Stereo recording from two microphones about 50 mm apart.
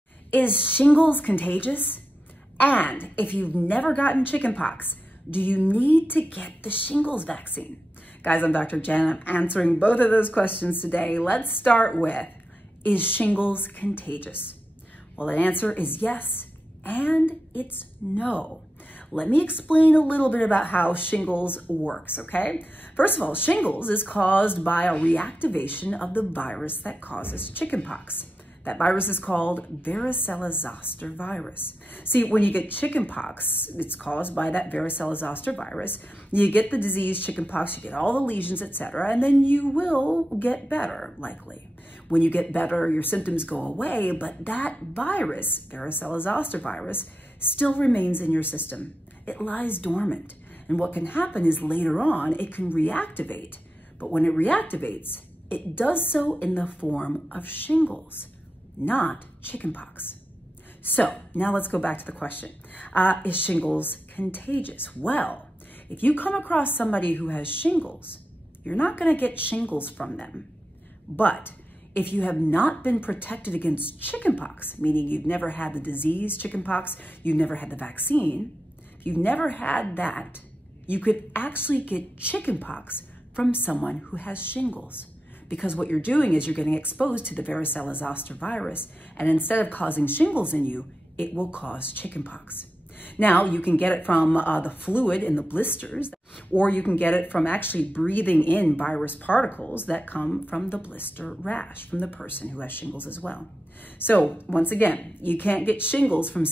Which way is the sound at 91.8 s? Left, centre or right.
Left.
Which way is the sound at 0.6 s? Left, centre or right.
Left.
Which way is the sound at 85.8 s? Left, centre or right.
Left.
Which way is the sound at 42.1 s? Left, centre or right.
Left.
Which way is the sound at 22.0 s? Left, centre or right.
Left.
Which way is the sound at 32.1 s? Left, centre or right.
Left.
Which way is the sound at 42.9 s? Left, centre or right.
Left.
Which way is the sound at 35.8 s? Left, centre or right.
Left.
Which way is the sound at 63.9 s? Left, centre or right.
Left.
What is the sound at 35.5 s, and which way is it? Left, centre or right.
A woman's voice, centre.